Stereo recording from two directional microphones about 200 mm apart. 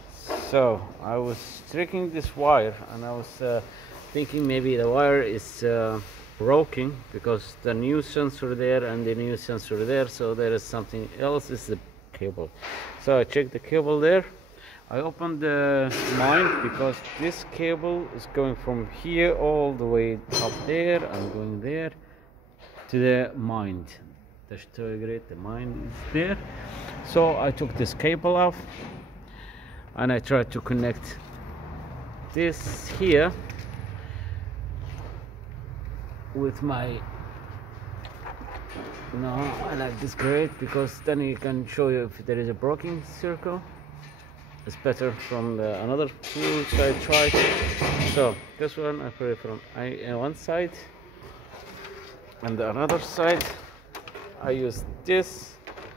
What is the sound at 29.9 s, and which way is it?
Speech, 5° left (ahead or behind).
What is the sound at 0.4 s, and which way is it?
Speech, centre (ahead or behind).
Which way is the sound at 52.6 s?
5° left (ahead or behind).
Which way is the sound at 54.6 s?
Centre (ahead or behind).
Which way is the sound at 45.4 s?
15° left (ahead or behind).